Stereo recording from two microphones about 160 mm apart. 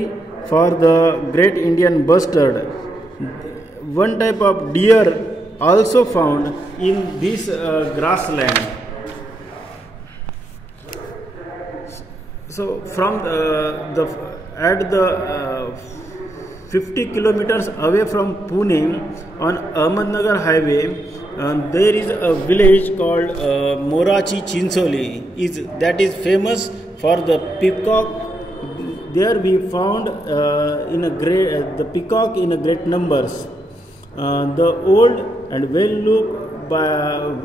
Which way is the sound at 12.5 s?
15° left (ahead or behind).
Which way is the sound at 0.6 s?
20° left (ahead or behind).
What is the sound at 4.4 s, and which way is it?
A man's voice, 15° left (ahead or behind).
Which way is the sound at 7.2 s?
5° left (ahead or behind).